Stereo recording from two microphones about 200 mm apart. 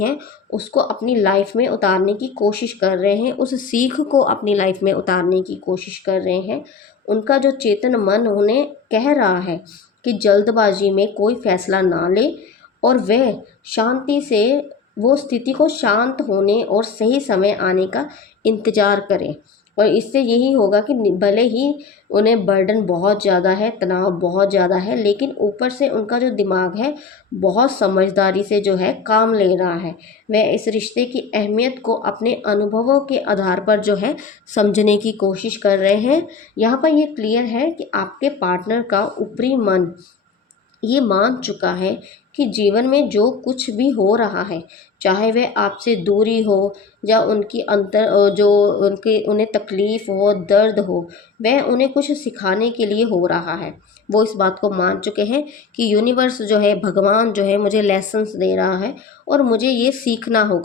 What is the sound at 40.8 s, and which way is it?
Speech, 50° left (ahead or behind).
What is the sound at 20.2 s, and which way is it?
Speech, 50° left (ahead or behind).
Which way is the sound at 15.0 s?
50° left (ahead or behind).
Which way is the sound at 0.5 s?
50° left (ahead or behind).